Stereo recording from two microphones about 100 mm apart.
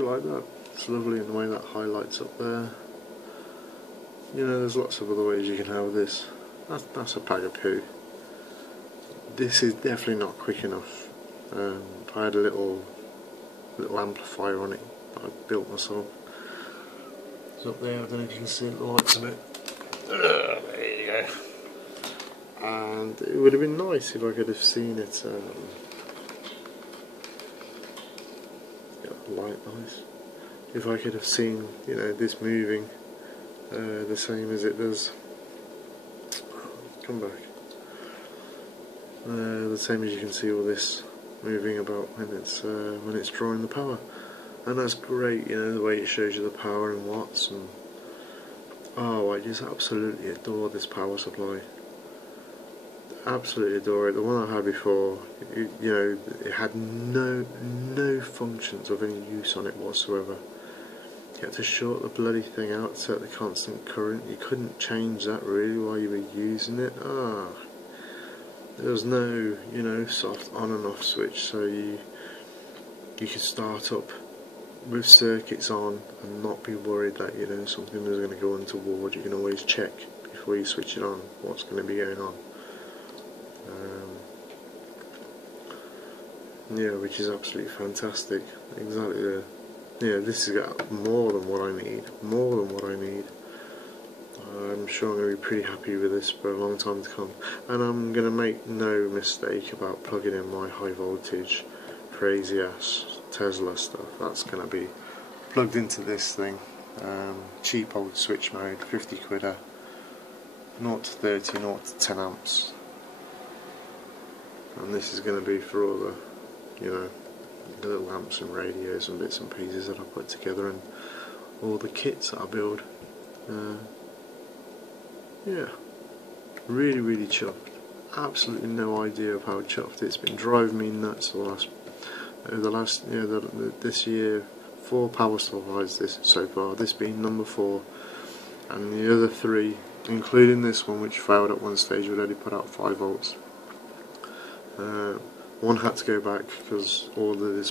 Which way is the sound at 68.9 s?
25° left (ahead or behind).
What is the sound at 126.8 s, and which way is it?
Speech, 30° left (ahead or behind).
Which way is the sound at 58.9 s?
15° left (ahead or behind).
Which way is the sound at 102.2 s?
15° left (ahead or behind).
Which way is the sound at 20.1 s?
25° left (ahead or behind).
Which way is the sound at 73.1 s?
15° left (ahead or behind).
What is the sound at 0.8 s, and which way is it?
Speech, 20° left (ahead or behind).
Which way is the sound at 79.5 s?
20° left (ahead or behind).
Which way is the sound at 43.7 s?
25° left (ahead or behind).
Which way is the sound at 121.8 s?
25° left (ahead or behind).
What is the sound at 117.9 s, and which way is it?
Speech, 20° left (ahead or behind).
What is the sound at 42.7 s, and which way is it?
Speech, 20° left (ahead or behind).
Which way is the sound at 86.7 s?
25° left (ahead or behind).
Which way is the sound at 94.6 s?
15° left (ahead or behind).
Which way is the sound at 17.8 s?
30° left (ahead or behind).